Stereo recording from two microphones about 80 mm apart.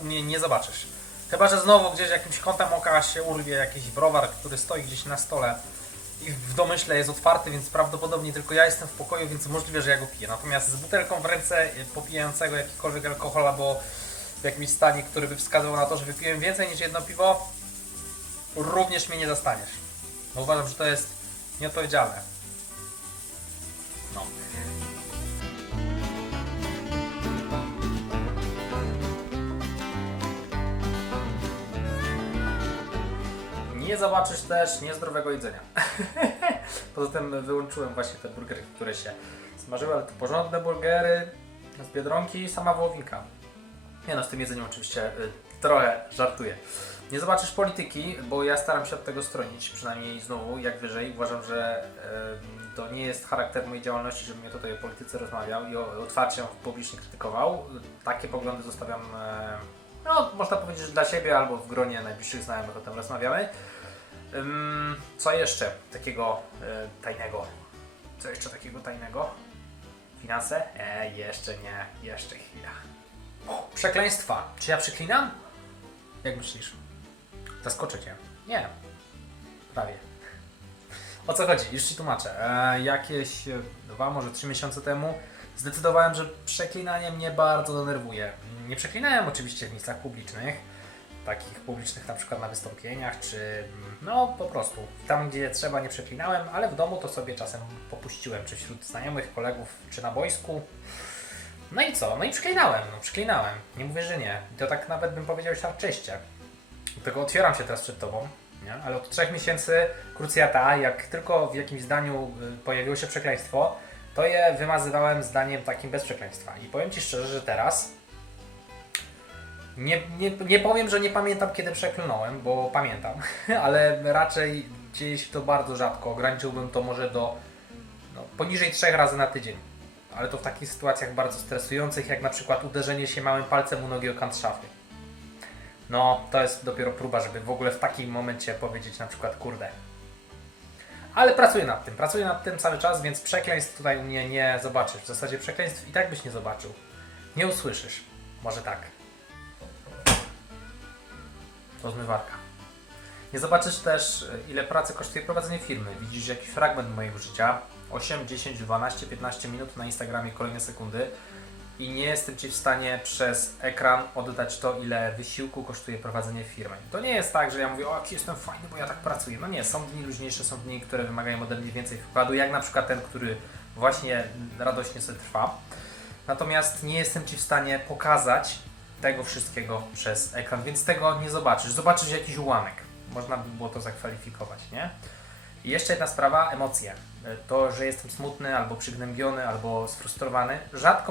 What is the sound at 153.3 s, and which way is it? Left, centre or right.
Speech, left.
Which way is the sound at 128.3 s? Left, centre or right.
Left.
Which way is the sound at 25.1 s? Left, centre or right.
Centre.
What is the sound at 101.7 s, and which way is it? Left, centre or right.
Speech, left.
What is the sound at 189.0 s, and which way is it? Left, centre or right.
Speech, left.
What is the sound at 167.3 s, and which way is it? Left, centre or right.
Speech, left.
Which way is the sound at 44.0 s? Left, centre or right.
Left.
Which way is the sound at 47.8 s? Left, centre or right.
Left.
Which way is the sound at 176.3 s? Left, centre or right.
Left.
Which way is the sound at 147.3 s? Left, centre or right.
Left.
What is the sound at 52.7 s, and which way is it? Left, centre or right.
Speech, left.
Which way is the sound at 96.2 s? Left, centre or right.
Left.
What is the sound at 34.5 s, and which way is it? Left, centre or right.
Speech, left.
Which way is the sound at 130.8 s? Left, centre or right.
Left.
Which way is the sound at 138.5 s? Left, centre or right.
Left.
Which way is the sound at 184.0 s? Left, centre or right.
Left.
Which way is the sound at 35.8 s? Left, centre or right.
Left.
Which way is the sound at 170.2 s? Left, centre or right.
Left.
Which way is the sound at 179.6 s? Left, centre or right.
Left.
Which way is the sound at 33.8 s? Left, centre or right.
Left.